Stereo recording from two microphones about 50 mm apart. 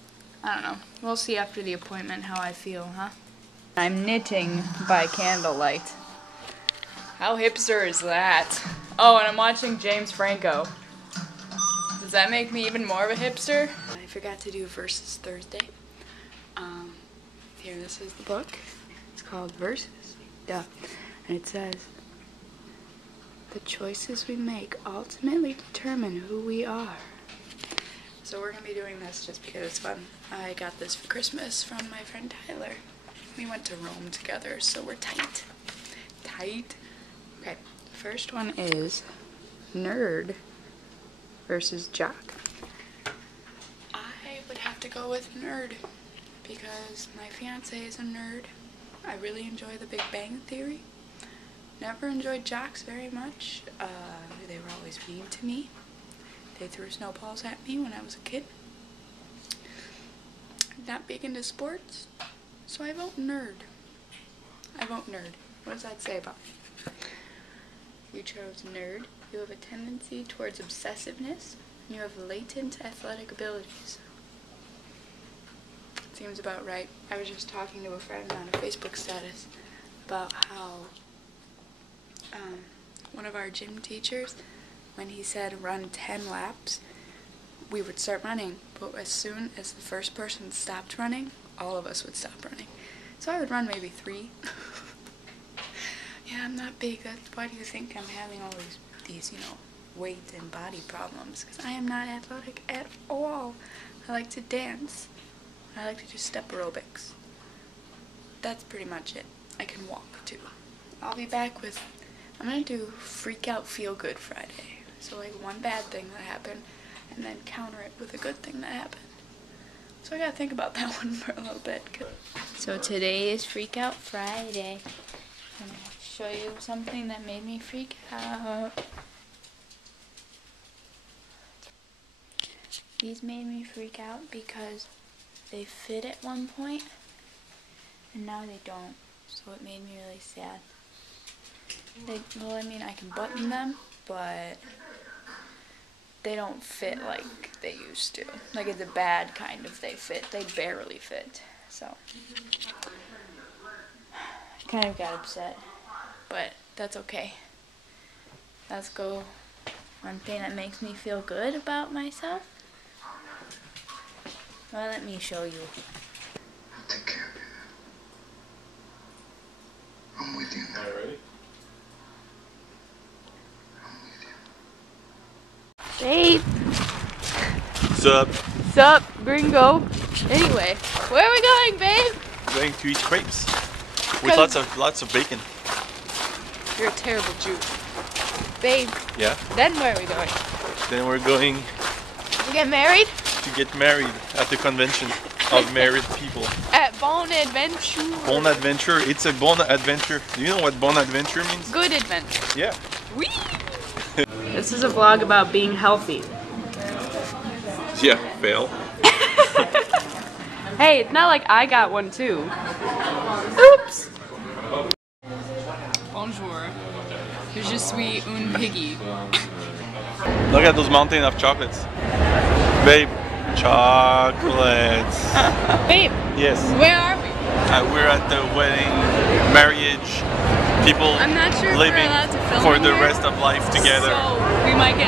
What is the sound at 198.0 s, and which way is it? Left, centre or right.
Speech, centre.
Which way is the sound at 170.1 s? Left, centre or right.
Centre.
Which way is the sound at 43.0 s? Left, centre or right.
Left.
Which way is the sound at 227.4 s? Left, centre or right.
Centre.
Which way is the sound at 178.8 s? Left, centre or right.
Centre.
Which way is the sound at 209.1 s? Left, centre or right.
Centre.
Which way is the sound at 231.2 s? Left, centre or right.
Centre.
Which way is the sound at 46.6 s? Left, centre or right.
Centre.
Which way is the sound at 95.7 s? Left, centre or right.
Centre.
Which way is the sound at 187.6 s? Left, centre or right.
Centre.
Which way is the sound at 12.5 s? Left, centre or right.
Centre.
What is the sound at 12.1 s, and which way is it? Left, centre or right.
Speech, right.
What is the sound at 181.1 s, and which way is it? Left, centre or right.
Speech, centre.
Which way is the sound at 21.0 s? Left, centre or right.
Right.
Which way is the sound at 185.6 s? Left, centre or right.
Centre.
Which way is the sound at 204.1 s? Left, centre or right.
Centre.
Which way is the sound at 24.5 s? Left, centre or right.
Centre.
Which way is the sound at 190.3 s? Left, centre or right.
Centre.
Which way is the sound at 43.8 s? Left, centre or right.
Centre.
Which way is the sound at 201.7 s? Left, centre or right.
Centre.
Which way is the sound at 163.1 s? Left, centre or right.
Centre.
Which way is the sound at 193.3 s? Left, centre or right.
Centre.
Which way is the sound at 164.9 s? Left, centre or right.
Centre.